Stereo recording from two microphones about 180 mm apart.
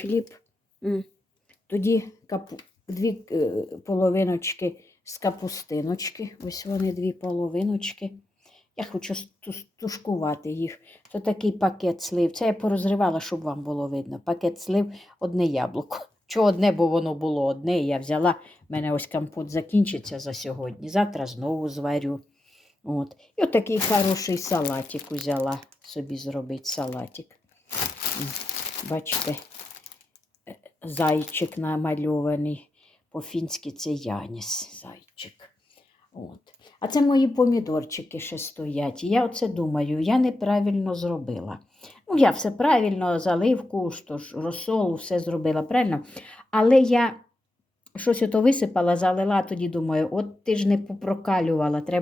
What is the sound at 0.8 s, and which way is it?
Speech, 5° left (ahead or behind).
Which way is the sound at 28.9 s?
15° left (ahead or behind).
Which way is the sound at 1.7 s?
15° left (ahead or behind).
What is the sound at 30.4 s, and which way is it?
Speech, 10° left (ahead or behind).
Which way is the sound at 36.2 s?
30° left (ahead or behind).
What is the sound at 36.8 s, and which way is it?
Speech, 25° left (ahead or behind).